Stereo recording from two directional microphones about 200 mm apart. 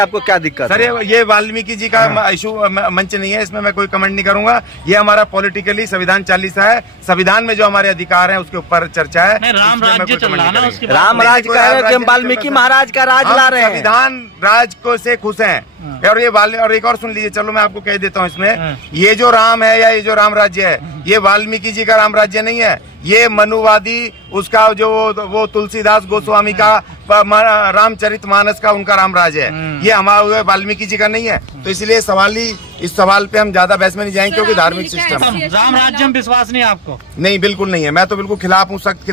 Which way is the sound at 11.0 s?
15° left (ahead or behind).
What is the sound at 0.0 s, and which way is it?
A man's voice, 15° left (ahead or behind).